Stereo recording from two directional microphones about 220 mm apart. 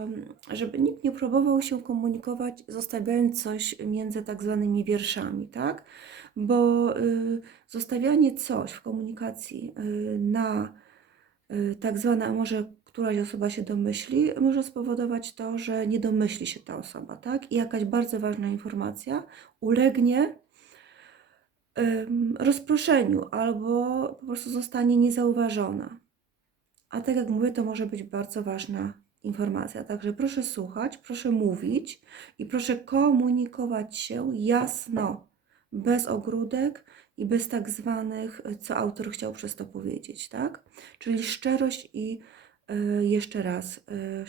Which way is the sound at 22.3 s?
55° right (ahead or behind).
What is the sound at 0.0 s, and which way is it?
Speech, 50° right (ahead or behind).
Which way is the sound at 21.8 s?
55° right (ahead or behind).